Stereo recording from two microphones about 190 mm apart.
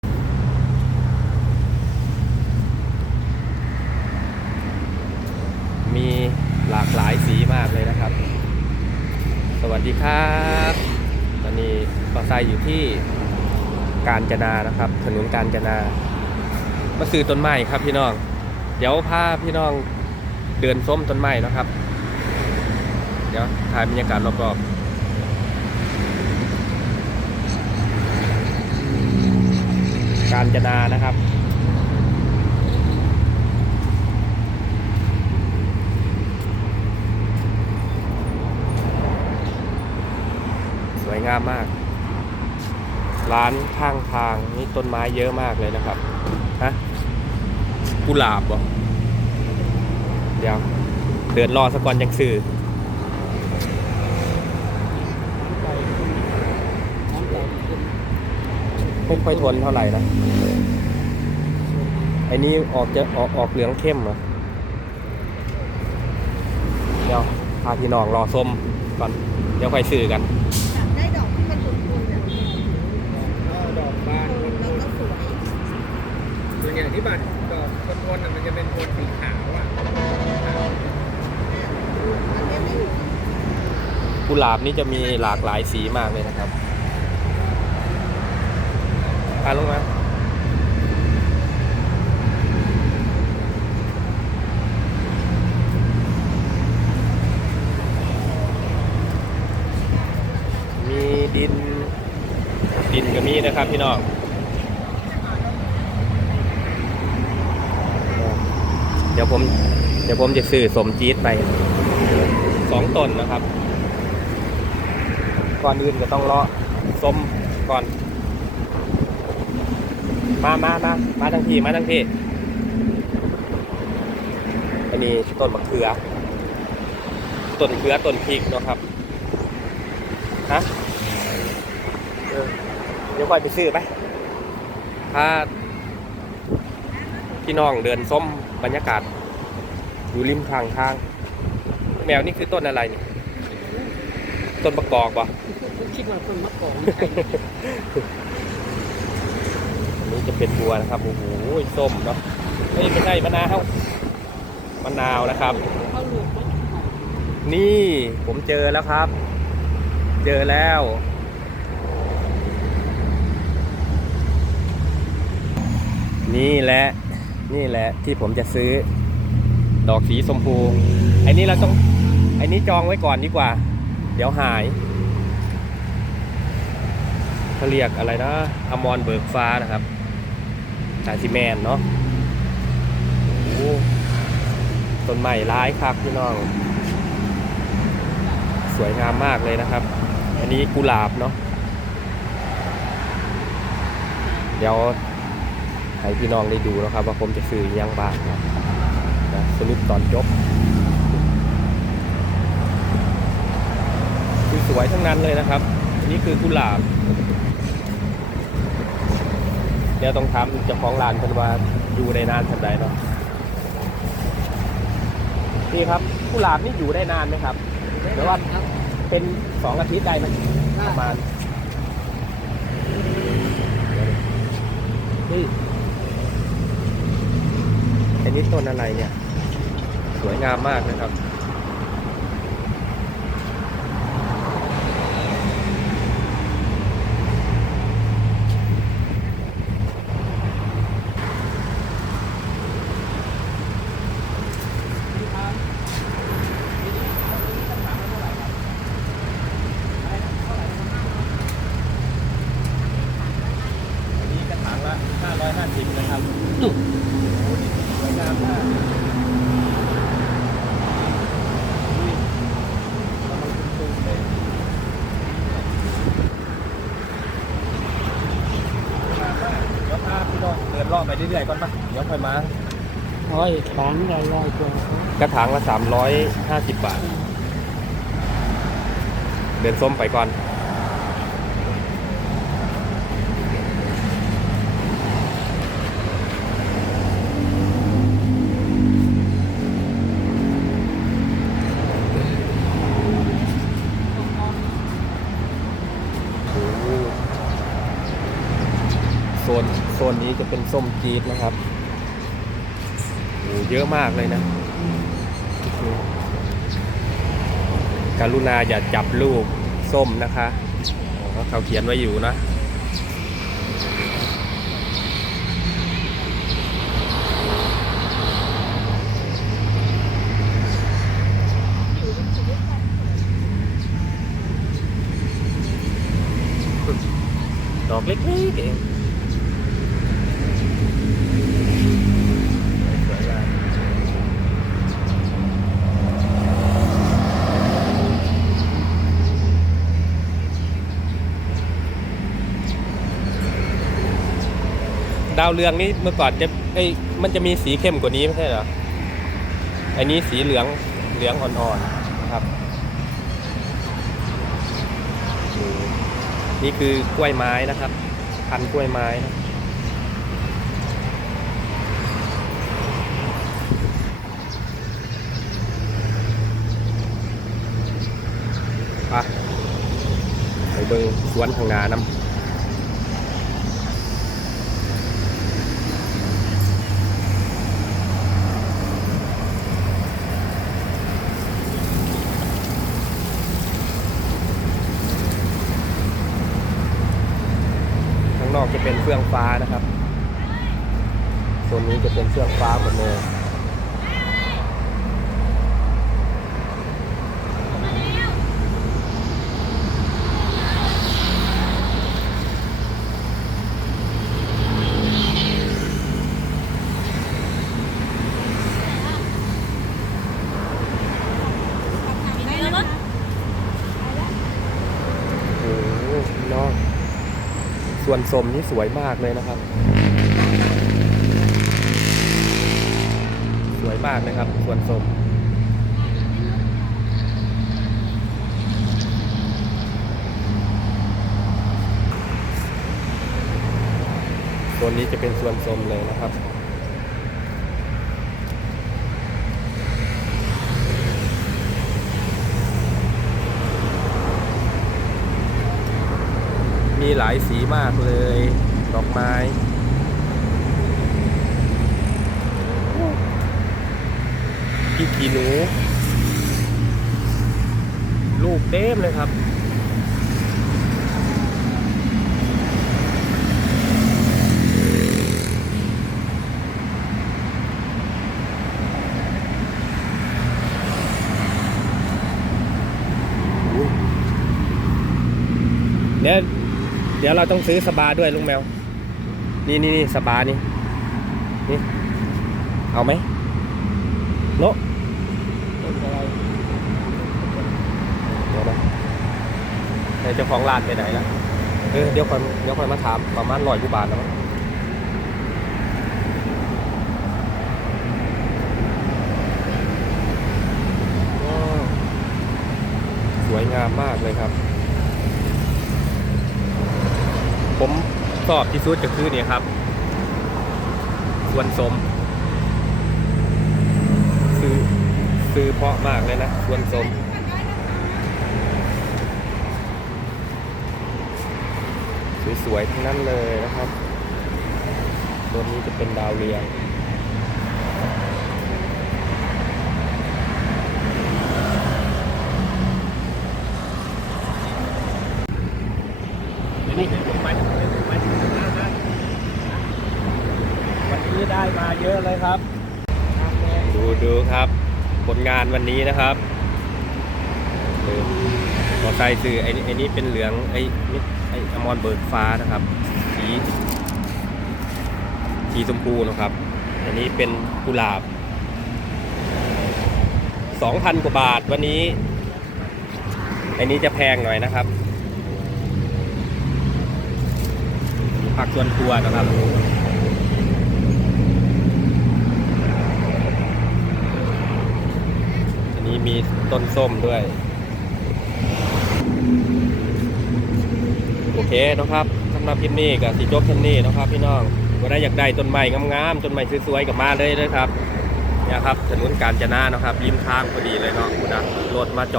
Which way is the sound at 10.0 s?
5° right (ahead or behind).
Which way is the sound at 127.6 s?
Centre (ahead or behind).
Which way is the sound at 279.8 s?
10° right (ahead or behind).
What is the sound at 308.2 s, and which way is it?
Speech, 5° right (ahead or behind).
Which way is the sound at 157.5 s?
5° right (ahead or behind).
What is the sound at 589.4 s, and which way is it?
Speech, centre (ahead or behind).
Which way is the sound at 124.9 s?
15° right (ahead or behind).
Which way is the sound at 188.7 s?
5° right (ahead or behind).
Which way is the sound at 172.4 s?
15° right (ahead or behind).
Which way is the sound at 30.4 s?
10° left (ahead or behind).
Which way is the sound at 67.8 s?
15° right (ahead or behind).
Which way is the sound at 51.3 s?
Centre (ahead or behind).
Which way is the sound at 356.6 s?
5° right (ahead or behind).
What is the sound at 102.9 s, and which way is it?
Vehicle, 5° right (ahead or behind).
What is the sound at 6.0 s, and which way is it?
Vehicle, centre (ahead or behind).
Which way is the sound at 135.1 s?
Centre (ahead or behind).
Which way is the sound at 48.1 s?
Centre (ahead or behind).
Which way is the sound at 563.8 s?
10° right (ahead or behind).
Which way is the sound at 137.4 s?
Centre (ahead or behind).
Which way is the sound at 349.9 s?
Centre (ahead or behind).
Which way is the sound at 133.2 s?
15° right (ahead or behind).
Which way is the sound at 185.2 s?
5° right (ahead or behind).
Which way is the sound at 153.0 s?
Centre (ahead or behind).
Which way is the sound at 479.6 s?
15° right (ahead or behind).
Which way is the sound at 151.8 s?
Centre (ahead or behind).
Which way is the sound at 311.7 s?
Centre (ahead or behind).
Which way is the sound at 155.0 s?
5° left (ahead or behind).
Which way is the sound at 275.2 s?
Centre (ahead or behind).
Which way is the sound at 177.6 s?
5° right (ahead or behind).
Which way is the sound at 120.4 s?
15° right (ahead or behind).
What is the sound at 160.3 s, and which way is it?
Speech, 15° right (ahead or behind).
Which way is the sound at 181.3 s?
5° right (ahead or behind).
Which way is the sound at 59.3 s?
20° right (ahead or behind).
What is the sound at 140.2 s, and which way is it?
Speech, 15° right (ahead or behind).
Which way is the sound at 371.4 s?
Centre (ahead or behind).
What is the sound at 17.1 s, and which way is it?
Speech, centre (ahead or behind).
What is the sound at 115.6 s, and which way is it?
Speech, 15° right (ahead or behind).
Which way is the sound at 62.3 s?
15° right (ahead or behind).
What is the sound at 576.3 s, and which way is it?
Speech, centre (ahead or behind).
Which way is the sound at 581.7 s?
Centre (ahead or behind).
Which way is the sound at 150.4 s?
Centre (ahead or behind).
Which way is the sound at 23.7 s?
Centre (ahead or behind).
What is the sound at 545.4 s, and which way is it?
Speech, centre (ahead or behind).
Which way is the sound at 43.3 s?
5° left (ahead or behind).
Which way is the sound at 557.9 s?
Centre (ahead or behind).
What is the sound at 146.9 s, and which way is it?
Speech, 5° right (ahead or behind).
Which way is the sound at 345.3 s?
Centre (ahead or behind).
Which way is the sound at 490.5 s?
Centre (ahead or behind).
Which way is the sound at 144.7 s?
Centre (ahead or behind).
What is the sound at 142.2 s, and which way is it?
Speech, 5° right (ahead or behind).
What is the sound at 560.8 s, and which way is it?
Speech, centre (ahead or behind).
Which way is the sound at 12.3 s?
5° right (ahead or behind).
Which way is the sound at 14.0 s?
10° right (ahead or behind).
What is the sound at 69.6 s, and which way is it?
Speech, centre (ahead or behind).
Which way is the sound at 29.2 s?
60° right (ahead or behind).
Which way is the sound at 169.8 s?
5° right (ahead or behind).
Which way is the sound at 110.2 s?
10° right (ahead or behind).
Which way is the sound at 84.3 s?
10° right (ahead or behind).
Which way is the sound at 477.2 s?
50° right (ahead or behind).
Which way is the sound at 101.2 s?
15° right (ahead or behind).